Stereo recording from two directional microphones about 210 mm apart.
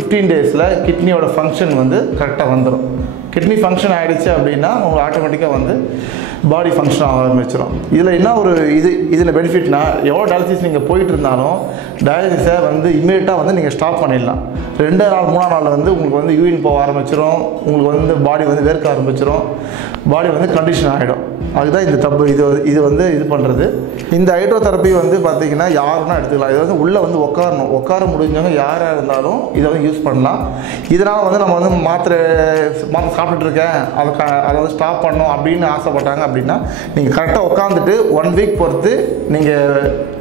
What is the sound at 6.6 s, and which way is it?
A man's voice, 15° right (ahead or behind).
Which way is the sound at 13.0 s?
10° right (ahead or behind).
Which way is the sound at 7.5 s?
10° right (ahead or behind).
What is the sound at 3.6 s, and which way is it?
A man's voice, 10° right (ahead or behind).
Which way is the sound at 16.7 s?
10° right (ahead or behind).